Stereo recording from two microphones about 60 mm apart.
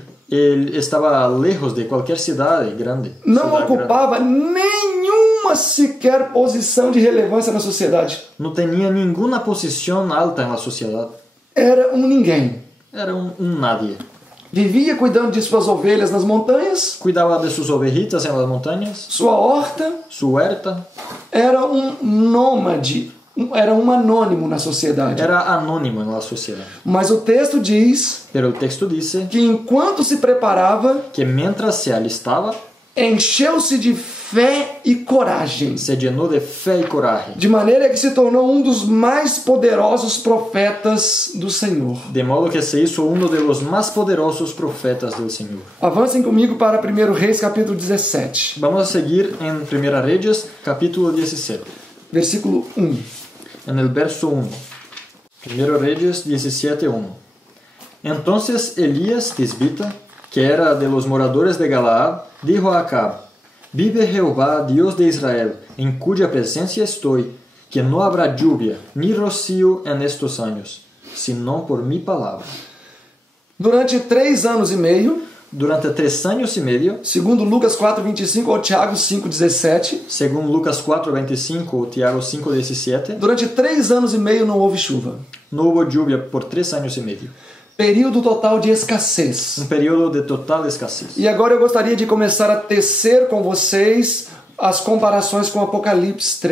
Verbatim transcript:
Ele estava lejos de qualquer cidade grande. Não ocupava grande. nenhuma sequer posição de relevância na sociedade. Não tinha nenhuma posição alta na sociedade. Era um ninguém. Era um, um nadie. Vivia cuidando de suas ovelhas nas montanhas. Cuidava de suas ovelhitas nas montanhas. Sua horta. Sua huerta. Era um nômade. Era um anônimo na sociedade. Era anônimo na sociedade. Mas o texto diz, Pero o texto diz que enquanto se preparava, que mientras se alistava, encheu-se de fé e coragem. Se llenou de fé e coragem. De maneira que se tornou um dos mais poderosos profetas do Senhor. De modo que se hizo um dos mais poderosos profetas do Senhor. Avancem comigo para primeiro Reis, capítulo dezessete. Vamos a seguir em primeira Reis, capítulo dezessete. Versículo um. En el verso uno. primeiro Reis dezessete, um. Entonces Elías Tisbita, que era de los moradores de Galaad, dijo a Acab: Vive Jehová, Dios de Israel, en cuya presencia estoy, que no habrá lluvia ni rocío en estos años, sino por mi palabra. Durante três anos e meio, durante três anos e meio, segundo Lucas quatro, vinte e cinco ou Tiago cinco, dezessete, segundo Lucas quatro, vinte e cinco ou Tiago cinco, dezessete, durante três anos e meio não houve chuva. Não houve lluvia por três anos e meio. Período total de escassez. Um período de total escassez. E agora eu gostaria de começar a tecer com vocês as comparações com Apocalipse três.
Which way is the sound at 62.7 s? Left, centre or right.
Centre.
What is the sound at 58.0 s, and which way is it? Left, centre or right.
Speech, centre.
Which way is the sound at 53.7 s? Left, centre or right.
Centre.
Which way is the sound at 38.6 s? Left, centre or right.
Centre.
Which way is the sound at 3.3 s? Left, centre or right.
Centre.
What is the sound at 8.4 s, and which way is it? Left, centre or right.
Speech, centre.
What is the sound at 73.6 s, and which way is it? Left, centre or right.
Speech, centre.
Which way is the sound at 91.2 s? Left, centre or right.
Centre.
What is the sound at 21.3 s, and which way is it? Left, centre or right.
Speech, centre.